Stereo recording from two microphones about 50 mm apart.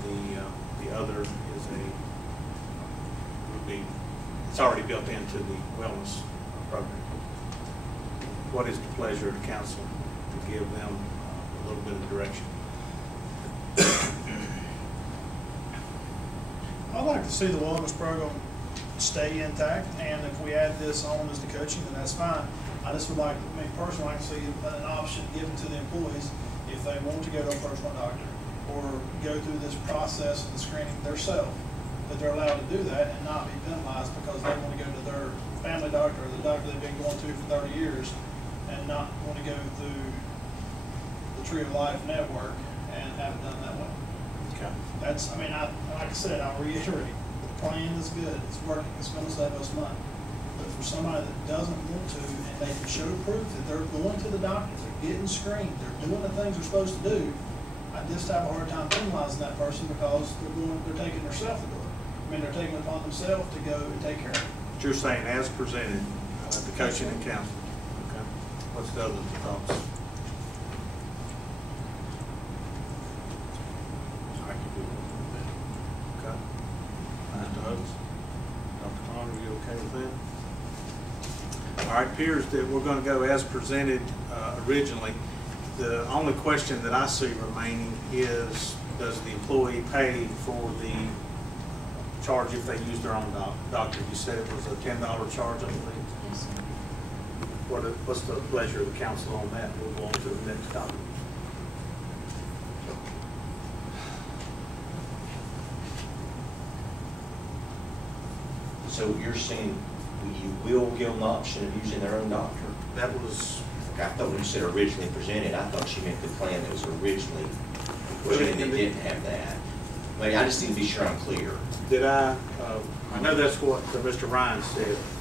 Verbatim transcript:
The, uh, the other is a, would be, it's already built into the wellness program. What is the pleasure of the council to give them uh, a little bit of direction? I'd like to see the wellness program stay intact, and if we add this on as the coaching, then that's fine. I just would like, I mean, personally, like to see an option given to the employees if they want to go to a personal doctor or go through this process of the screening themselves, that they're allowed to do that and not be penalized because they want to go to their family doctor or the doctor they've been going to for thirty years and not want to go through the Tree of Life network and have it done that way. Okay. That's, I mean, I, like I said, I'll reiterate, the plan is good, it's working, it's going to save us money. But for somebody that doesn't want to, and they can show proof that they're going to the doctor, they're getting screened, they're doing the things they're supposed to do, I just have a hard time penalizing that person because they're going, they're taking themselves to do it. I mean, they're taking it upon themselves to go and take care of it. But you're saying as presented, uh, the coaching and counseling. Okay. What's the other thoughts? I can do it. Okay. Doctor Huddles? Doctor Connor, are you okay with that? All right, it appears that we're going to go as presented uh, originally. The only question that I see remaining is, does the employee pay for the charge if they use their own doc doctor? You said it was a ten dollar charge, I believe. Yes, sir. What, what's the pleasure of the council on that? We'll go on to the next topic. So you're saying you will give them the option of using their own doctor? That was... I thought when you said originally presented, I thought you meant the plan that was originally presented that didn't have that. Like, I just need to be sure I'm clear. Did I? Uh, I know that's what uh, Mister Ryan said.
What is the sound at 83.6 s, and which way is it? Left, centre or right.
Speech, centre.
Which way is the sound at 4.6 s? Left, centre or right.
Centre.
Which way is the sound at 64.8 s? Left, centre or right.
Centre.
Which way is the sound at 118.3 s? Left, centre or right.
Centre.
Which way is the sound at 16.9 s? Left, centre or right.
Centre.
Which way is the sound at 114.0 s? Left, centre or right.
Centre.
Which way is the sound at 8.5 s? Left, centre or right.
Centre.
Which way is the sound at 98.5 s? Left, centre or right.
Left.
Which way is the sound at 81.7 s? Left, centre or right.
Centre.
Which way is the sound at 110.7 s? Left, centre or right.
Centre.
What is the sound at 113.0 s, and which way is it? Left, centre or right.
Speech, left.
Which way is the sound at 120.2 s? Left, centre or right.
Centre.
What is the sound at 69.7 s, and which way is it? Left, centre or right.
Speech, centre.